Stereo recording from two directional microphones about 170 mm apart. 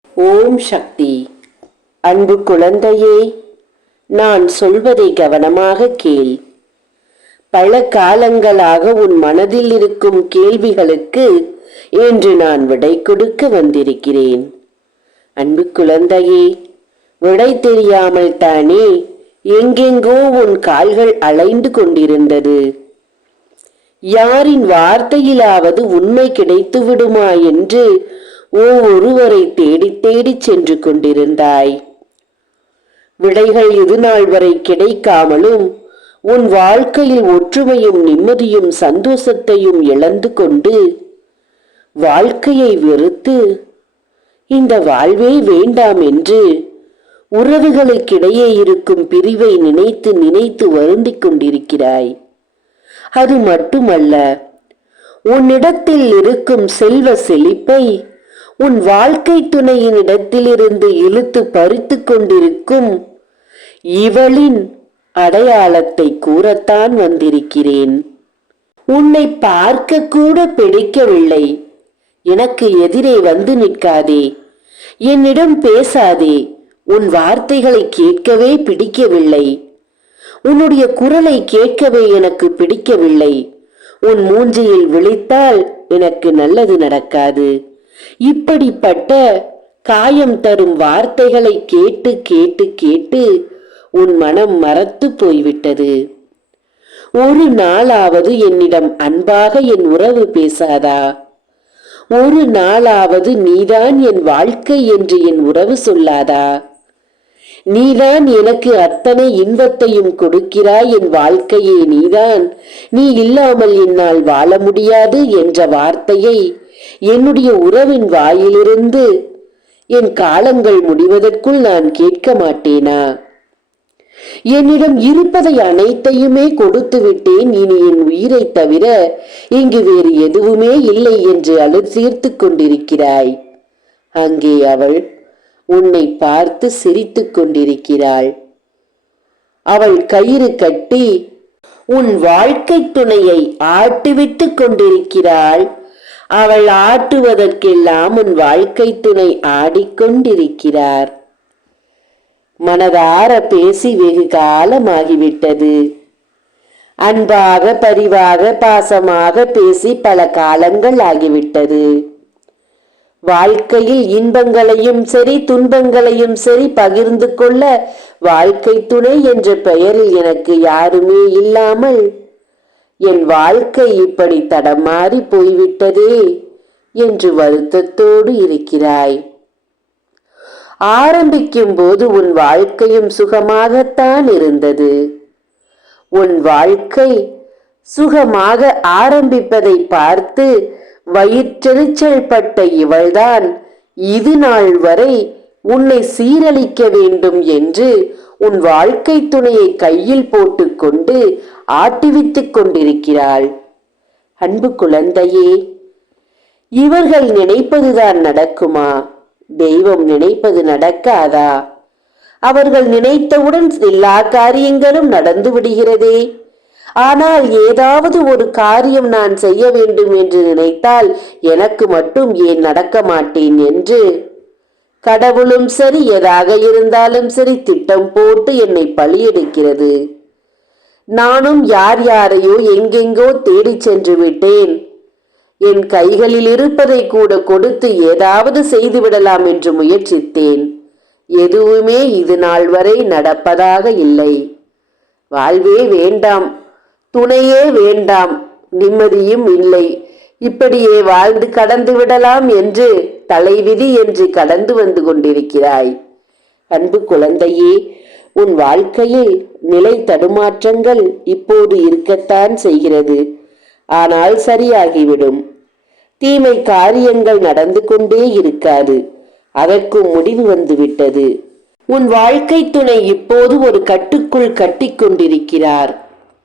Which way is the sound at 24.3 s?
35° right (ahead or behind).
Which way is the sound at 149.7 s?
30° right (ahead or behind).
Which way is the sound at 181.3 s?
20° right (ahead or behind).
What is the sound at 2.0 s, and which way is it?
A man's voice, 35° right (ahead or behind).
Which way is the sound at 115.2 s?
25° right (ahead or behind).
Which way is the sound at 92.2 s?
35° right (ahead or behind).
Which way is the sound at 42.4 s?
35° right (ahead or behind).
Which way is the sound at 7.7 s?
35° right (ahead or behind).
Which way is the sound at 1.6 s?
10° right (ahead or behind).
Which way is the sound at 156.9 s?
30° right (ahead or behind).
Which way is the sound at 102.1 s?
30° right (ahead or behind).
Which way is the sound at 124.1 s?
25° right (ahead or behind).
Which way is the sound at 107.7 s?
30° right (ahead or behind).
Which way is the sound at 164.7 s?
25° right (ahead or behind).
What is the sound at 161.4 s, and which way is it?
Speech, 25° right (ahead or behind).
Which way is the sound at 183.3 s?
5° right (ahead or behind).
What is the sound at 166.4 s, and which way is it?
A man's voice, 15° right (ahead or behind).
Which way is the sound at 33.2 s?
45° right (ahead or behind).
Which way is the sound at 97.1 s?
35° right (ahead or behind).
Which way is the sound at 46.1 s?
35° right (ahead or behind).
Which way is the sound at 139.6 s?
25° right (ahead or behind).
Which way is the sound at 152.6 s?
25° right (ahead or behind).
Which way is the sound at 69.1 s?
40° right (ahead or behind).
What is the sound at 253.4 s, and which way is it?
A man's voice, 20° right (ahead or behind).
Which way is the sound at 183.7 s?
15° right (ahead or behind).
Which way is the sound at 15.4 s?
35° right (ahead or behind).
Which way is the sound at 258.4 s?
25° right (ahead or behind).